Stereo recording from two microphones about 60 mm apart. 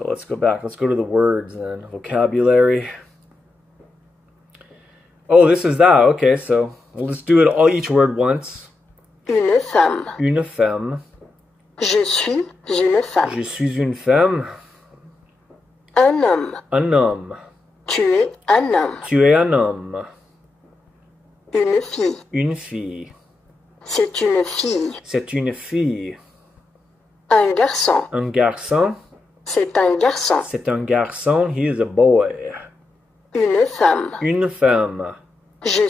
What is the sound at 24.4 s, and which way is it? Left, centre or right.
A woman's voice, centre.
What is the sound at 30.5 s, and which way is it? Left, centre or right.
Speech, centre.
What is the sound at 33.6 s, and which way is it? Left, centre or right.
A woman's voice, centre.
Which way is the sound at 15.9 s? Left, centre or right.
Centre.